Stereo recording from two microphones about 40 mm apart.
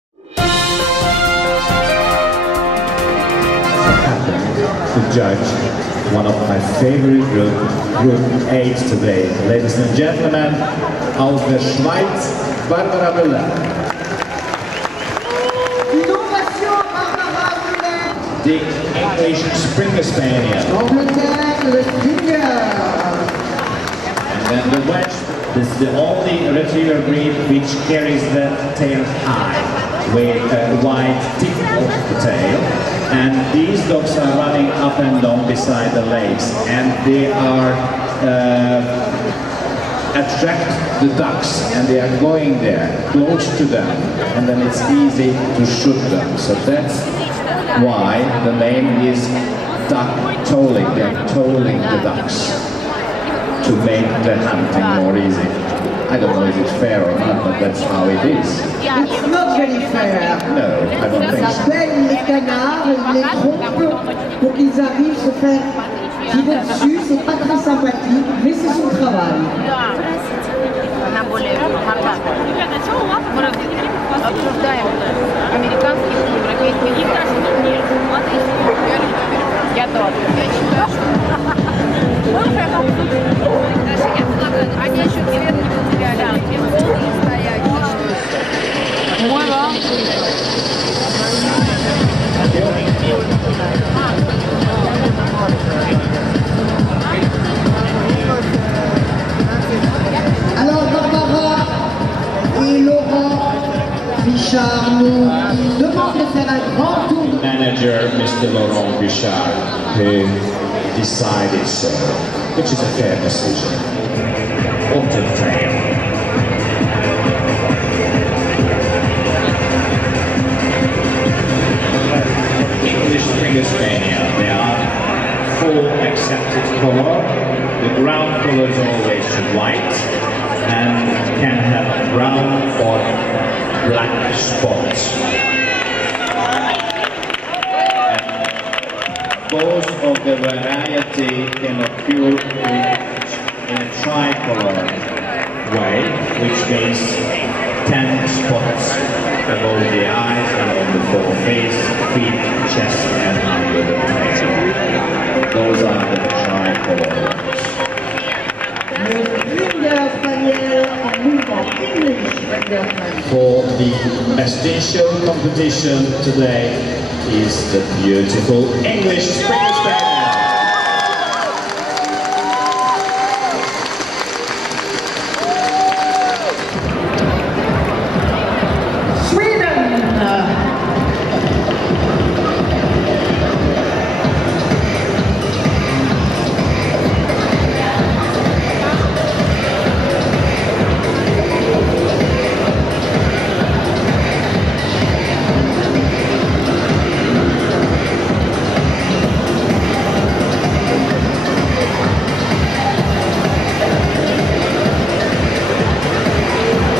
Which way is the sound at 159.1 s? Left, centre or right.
Left.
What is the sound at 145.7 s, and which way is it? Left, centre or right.
Speech, left.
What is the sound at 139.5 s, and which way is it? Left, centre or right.
Speech, left.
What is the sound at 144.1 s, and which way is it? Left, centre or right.
Speech, left.